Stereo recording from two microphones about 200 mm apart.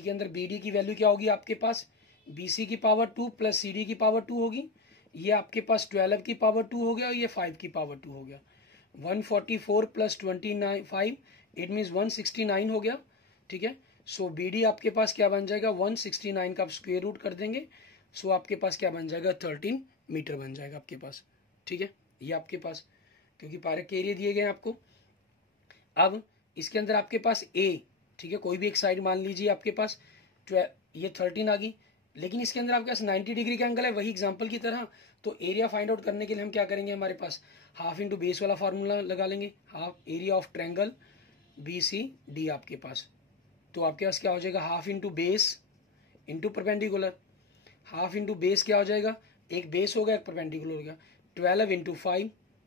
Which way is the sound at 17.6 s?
55° left (ahead or behind).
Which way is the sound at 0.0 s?
60° left (ahead or behind).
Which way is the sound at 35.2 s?
60° left (ahead or behind).